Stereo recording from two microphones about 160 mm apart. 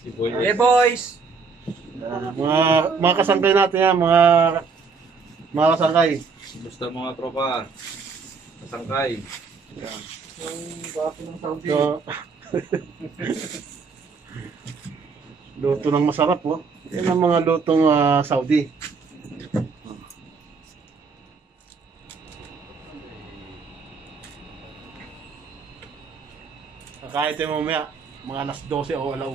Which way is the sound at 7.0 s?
25° left (ahead or behind).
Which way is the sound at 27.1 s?
10° right (ahead or behind).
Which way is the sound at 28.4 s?
30° right (ahead or behind).